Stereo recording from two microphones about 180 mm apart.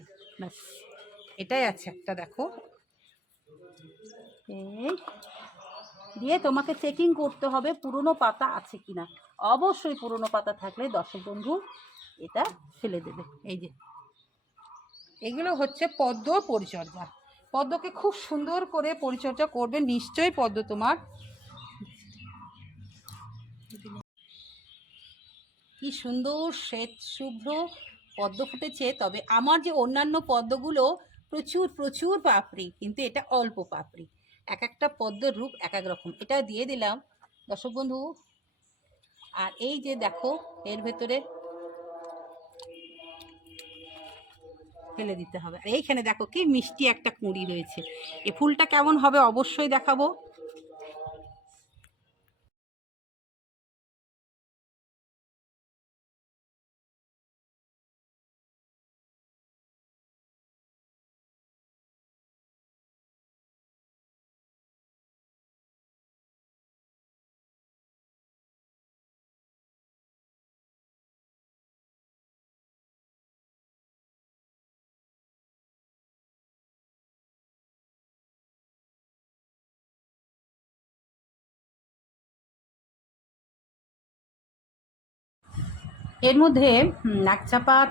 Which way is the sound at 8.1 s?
15° right (ahead or behind).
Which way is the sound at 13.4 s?
Centre (ahead or behind).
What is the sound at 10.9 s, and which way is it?
Speech, 5° left (ahead or behind).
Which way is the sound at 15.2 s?
5° right (ahead or behind).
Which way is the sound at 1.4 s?
Centre (ahead or behind).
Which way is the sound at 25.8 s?
35° right (ahead or behind).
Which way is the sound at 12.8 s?
15° left (ahead or behind).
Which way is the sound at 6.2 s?
25° left (ahead or behind).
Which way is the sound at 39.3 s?
30° right (ahead or behind).